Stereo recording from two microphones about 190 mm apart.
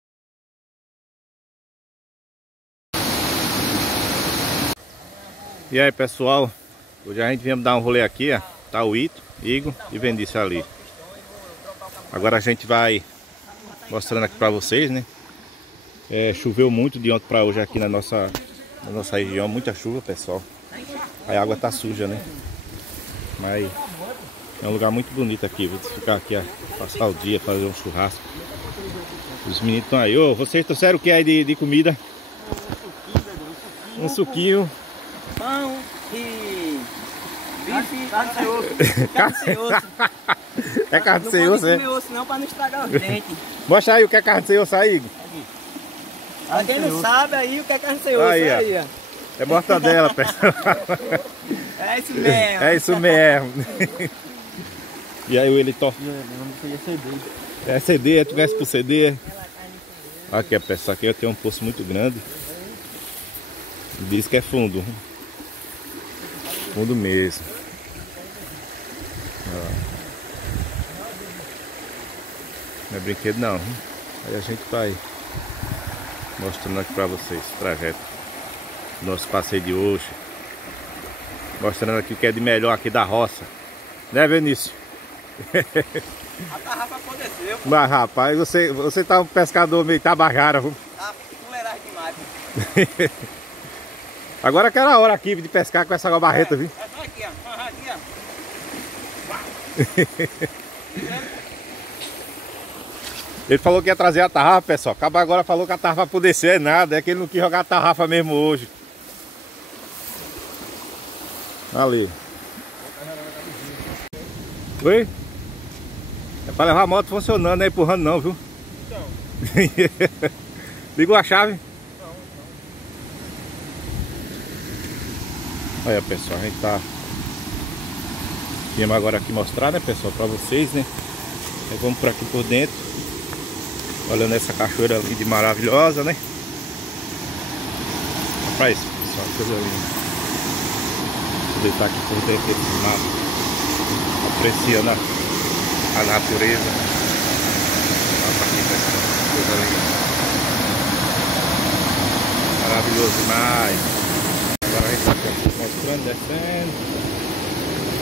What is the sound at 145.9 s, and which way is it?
Speech, 10° left (ahead or behind).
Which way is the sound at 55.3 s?
35° left (ahead or behind).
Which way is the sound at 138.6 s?
30° left (ahead or behind).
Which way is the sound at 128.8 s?
20° left (ahead or behind).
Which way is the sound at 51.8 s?
50° right (ahead or behind).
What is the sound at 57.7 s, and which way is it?
Speech, 45° left (ahead or behind).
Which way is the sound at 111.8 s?
25° left (ahead or behind).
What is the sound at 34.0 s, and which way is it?
Speech, 35° left (ahead or behind).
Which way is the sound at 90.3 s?
15° left (ahead or behind).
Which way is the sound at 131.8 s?
35° left (ahead or behind).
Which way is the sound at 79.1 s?
5° left (ahead or behind).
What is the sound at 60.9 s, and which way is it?
Speech, 40° left (ahead or behind).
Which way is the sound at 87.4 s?
15° left (ahead or behind).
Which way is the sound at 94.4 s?
15° left (ahead or behind).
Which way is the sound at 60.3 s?
25° left (ahead or behind).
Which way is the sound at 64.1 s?
40° left (ahead or behind).